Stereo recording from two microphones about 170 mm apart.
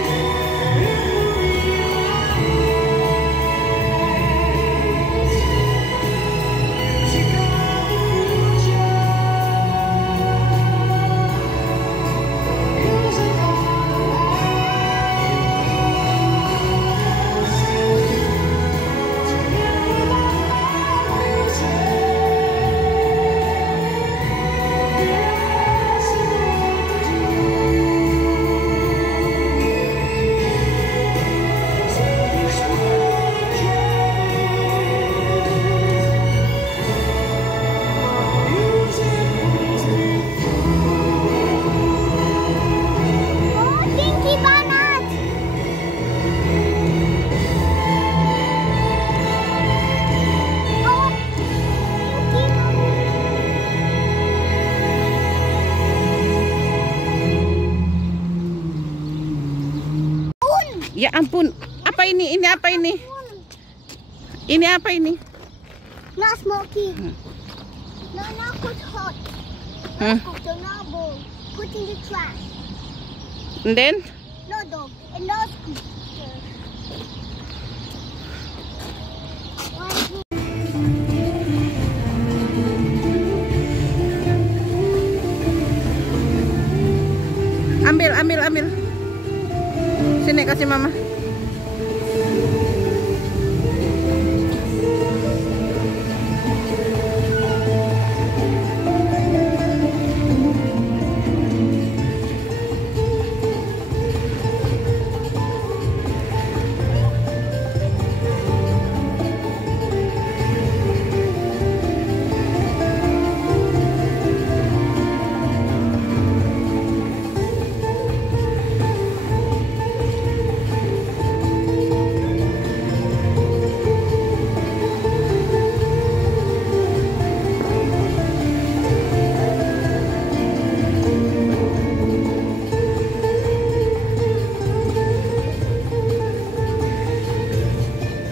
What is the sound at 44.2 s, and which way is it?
Music, 25° right (ahead or behind).